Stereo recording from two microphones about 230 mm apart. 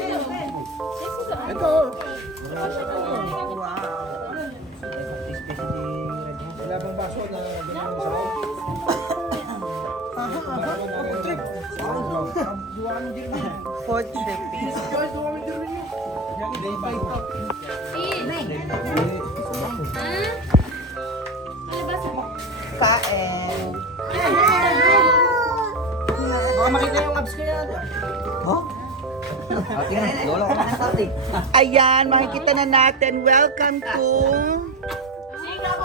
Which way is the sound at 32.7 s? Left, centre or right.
Right.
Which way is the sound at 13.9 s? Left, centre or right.
Centre.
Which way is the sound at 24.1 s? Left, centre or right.
Centre.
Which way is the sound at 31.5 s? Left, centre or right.
Right.